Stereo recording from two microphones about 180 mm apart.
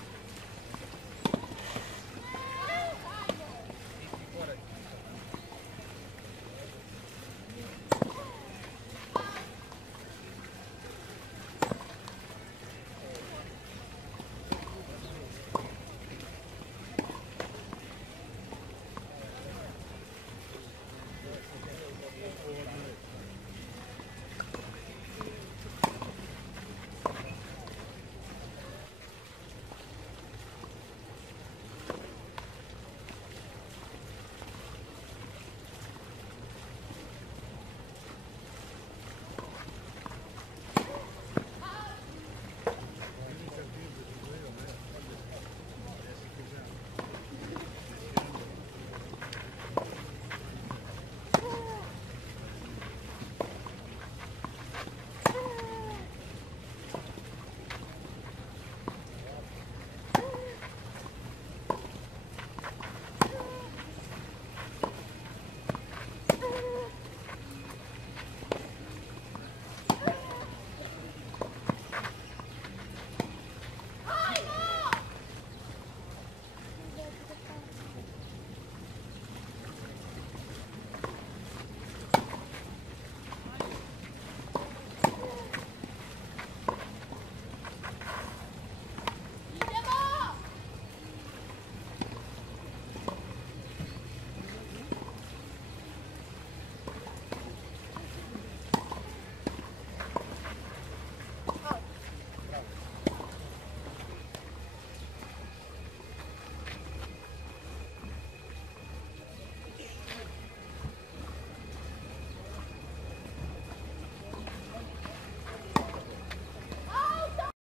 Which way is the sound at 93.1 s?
15° right (ahead or behind).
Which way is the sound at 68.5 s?
Centre (ahead or behind).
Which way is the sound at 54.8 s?
5° left (ahead or behind).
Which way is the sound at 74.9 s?
Centre (ahead or behind).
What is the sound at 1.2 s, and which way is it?
Clip-clop, 30° right (ahead or behind).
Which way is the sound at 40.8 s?
10° left (ahead or behind).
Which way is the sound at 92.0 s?
45° right (ahead or behind).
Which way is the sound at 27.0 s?
Centre (ahead or behind).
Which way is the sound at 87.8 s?
10° right (ahead or behind).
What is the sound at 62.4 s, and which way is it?
Run, 10° right (ahead or behind).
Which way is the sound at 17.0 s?
45° right (ahead or behind).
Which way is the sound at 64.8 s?
10° left (ahead or behind).